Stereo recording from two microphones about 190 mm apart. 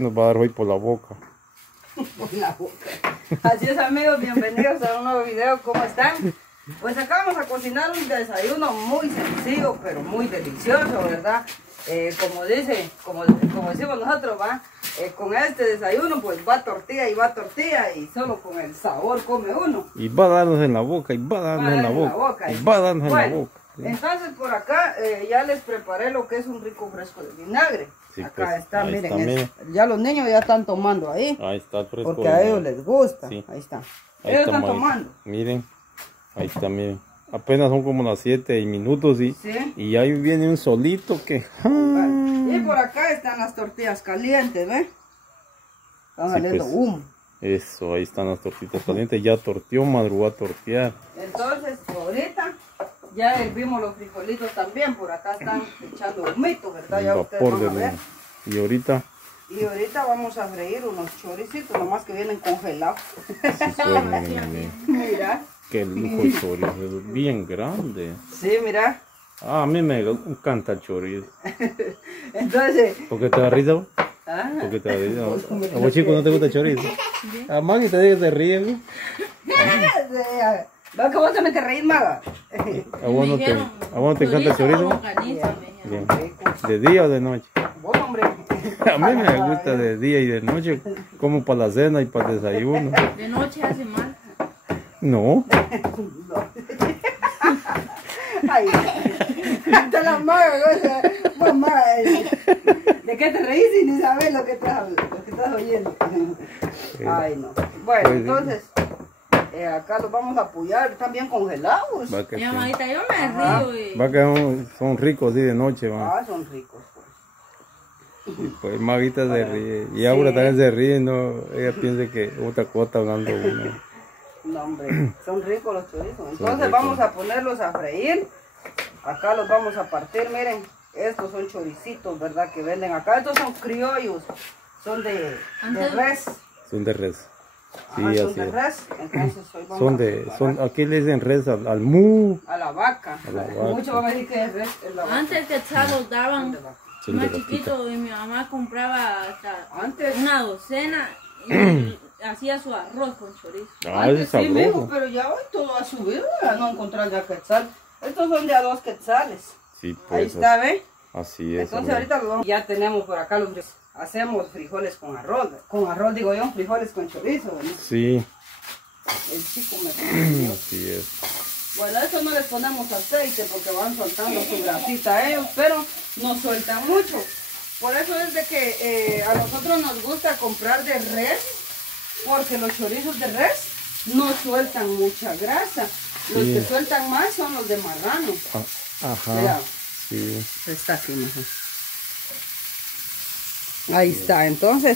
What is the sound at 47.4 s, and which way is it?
Speech, 15° right (ahead or behind).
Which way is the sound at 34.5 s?
10° right (ahead or behind).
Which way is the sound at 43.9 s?
45° left (ahead or behind).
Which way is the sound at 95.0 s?
15° right (ahead or behind).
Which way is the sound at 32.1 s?
15° left (ahead or behind).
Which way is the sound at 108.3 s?
Centre (ahead or behind).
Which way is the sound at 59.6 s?
Centre (ahead or behind).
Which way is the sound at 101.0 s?
20° right (ahead or behind).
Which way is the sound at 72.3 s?
Centre (ahead or behind).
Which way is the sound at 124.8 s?
15° right (ahead or behind).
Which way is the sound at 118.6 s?
10° right (ahead or behind).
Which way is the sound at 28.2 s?
10° right (ahead or behind).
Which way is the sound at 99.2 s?
5° right (ahead or behind).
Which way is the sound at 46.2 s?
25° left (ahead or behind).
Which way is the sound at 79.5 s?
45° left (ahead or behind).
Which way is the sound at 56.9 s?
15° right (ahead or behind).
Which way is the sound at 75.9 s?
20° right (ahead or behind).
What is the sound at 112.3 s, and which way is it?
Speech, 10° right (ahead or behind).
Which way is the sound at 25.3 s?
5° left (ahead or behind).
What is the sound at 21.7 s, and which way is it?
Speech, 10° right (ahead or behind).